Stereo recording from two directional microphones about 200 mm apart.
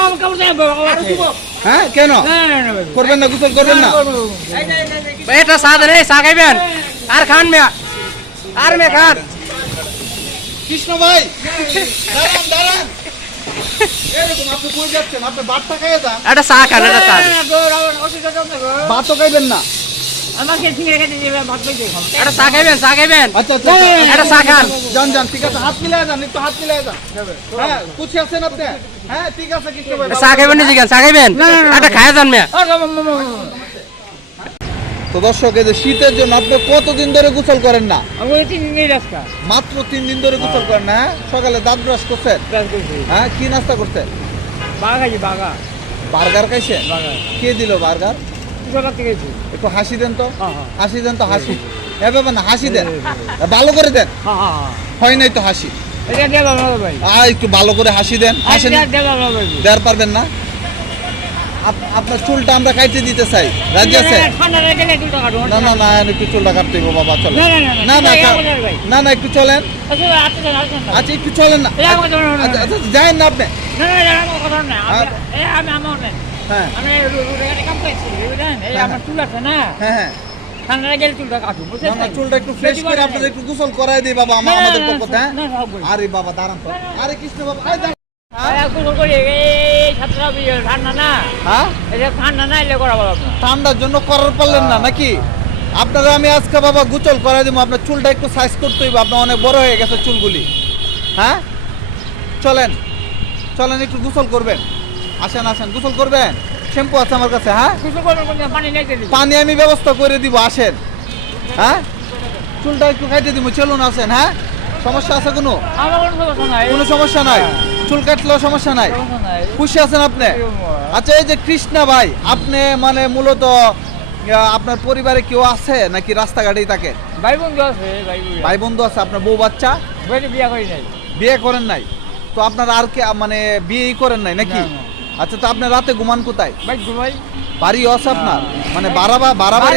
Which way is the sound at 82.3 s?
70° right (ahead or behind).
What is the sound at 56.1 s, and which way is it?
Speech, 40° right (ahead or behind).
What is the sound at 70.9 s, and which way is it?
Speech, 60° right (ahead or behind).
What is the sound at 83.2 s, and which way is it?
A man's voice, 65° right (ahead or behind).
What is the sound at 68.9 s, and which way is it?
Speech, 55° right (ahead or behind).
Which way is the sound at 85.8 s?
65° right (ahead or behind).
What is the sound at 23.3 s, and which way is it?
Speech, 30° left (ahead or behind).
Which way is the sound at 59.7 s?
55° right (ahead or behind).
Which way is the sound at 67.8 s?
50° right (ahead or behind).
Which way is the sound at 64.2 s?
35° right (ahead or behind).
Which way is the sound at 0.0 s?
25° right (ahead or behind).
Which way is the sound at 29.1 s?
10° right (ahead or behind).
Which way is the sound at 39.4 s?
60° right (ahead or behind).